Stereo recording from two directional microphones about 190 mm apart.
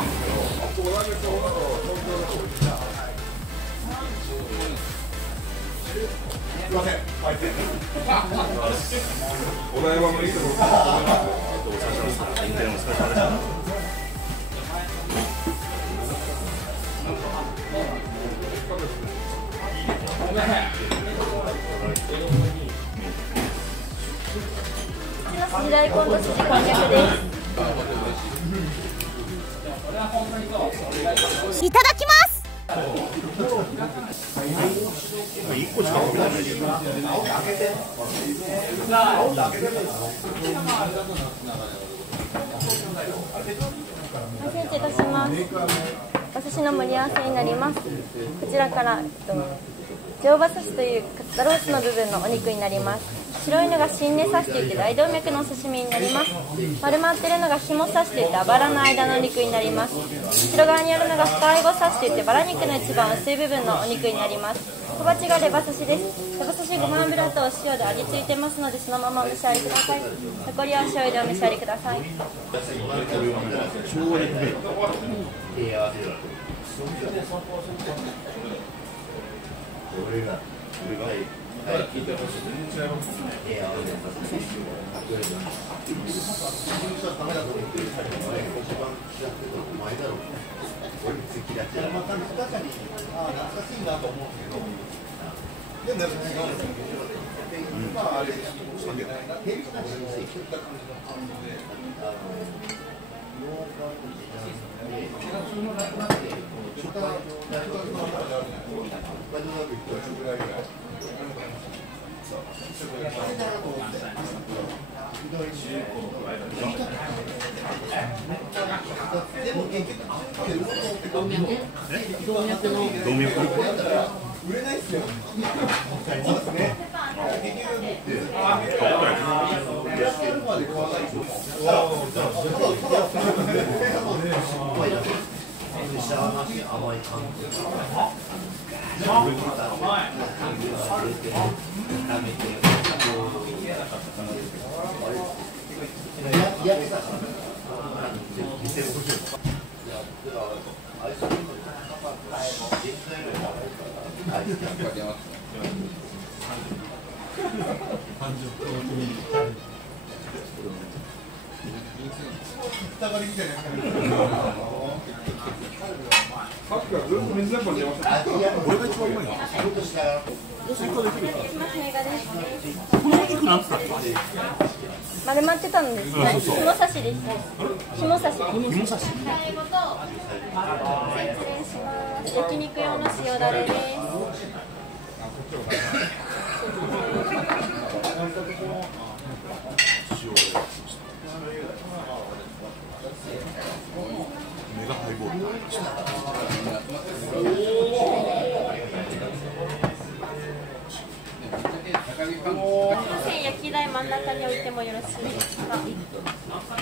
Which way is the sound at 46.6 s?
10° right (ahead or behind).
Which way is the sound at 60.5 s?
5° right (ahead or behind).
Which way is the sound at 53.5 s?
10° right (ahead or behind).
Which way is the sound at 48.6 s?
10° right (ahead or behind).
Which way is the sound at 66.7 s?
20° right (ahead or behind).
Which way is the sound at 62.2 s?
5° right (ahead or behind).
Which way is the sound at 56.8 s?
5° right (ahead or behind).